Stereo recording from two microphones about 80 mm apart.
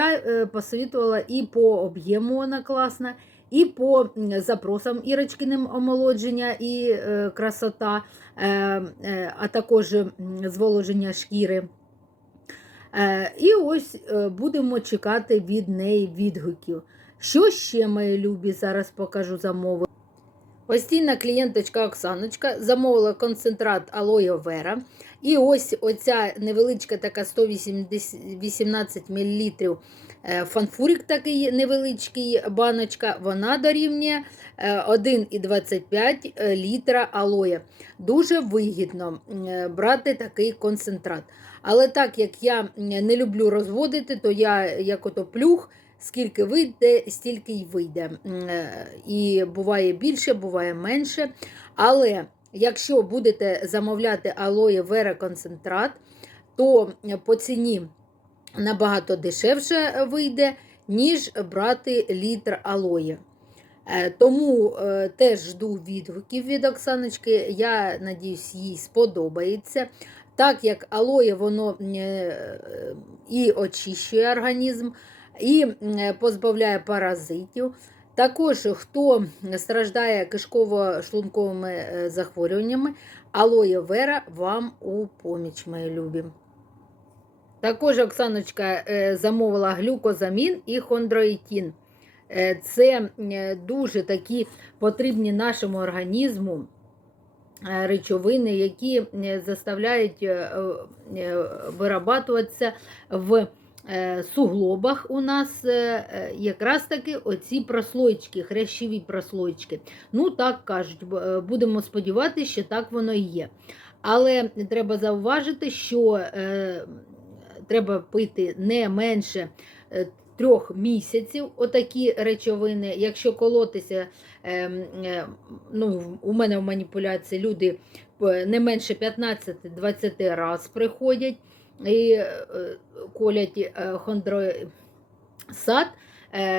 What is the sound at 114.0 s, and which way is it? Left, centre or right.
A woman's voice, centre.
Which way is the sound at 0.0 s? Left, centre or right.
Right.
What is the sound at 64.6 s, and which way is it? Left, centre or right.
A woman's voice, right.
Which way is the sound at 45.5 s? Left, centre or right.
Right.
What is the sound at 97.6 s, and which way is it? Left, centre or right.
Speech, right.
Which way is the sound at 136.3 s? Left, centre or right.
Centre.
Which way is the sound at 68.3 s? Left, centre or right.
Right.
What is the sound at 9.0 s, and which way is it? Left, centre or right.
Speech, right.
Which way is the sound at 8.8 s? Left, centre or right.
Right.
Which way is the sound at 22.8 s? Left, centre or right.
Right.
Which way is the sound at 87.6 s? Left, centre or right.
Right.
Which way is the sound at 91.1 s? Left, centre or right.
Right.